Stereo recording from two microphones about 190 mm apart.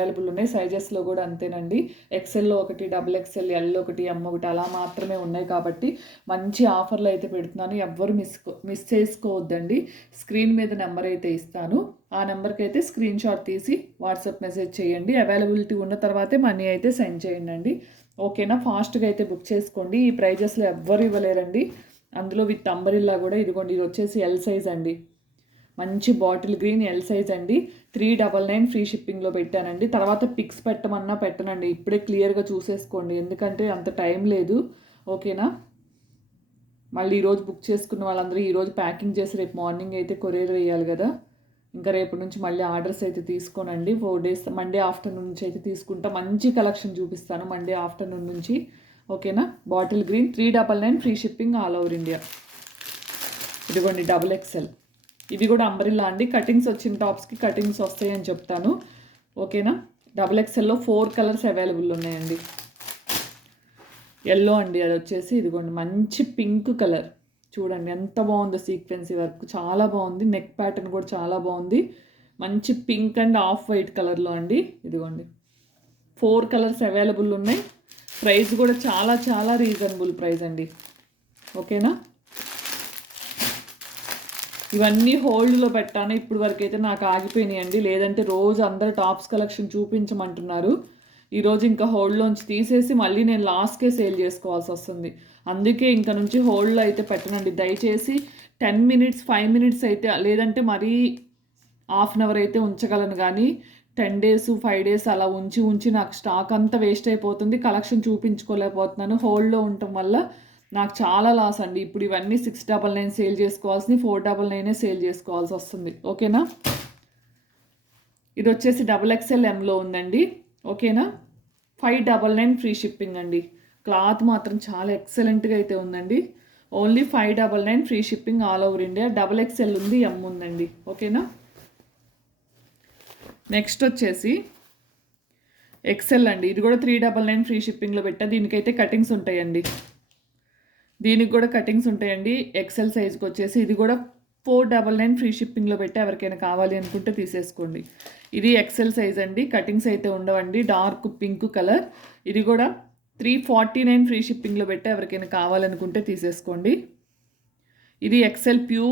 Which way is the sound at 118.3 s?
40° right (ahead or behind).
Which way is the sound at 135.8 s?
45° right (ahead or behind).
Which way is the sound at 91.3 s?
35° right (ahead or behind).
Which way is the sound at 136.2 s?
45° right (ahead or behind).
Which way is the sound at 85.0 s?
35° right (ahead or behind).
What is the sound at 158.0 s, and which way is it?
Speech, 45° right (ahead or behind).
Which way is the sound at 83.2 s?
30° left (ahead or behind).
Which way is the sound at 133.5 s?
50° right (ahead or behind).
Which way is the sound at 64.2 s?
40° right (ahead or behind).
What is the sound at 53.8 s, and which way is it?
A woman's voice, 40° right (ahead or behind).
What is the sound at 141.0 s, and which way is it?
A woman's voice, 45° right (ahead or behind).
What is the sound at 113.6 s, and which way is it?
Speech, 35° right (ahead or behind).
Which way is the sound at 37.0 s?
30° right (ahead or behind).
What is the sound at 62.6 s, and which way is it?
Crumpling, 10° left (ahead or behind).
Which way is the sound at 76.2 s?
35° right (ahead or behind).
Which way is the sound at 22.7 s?
35° right (ahead or behind).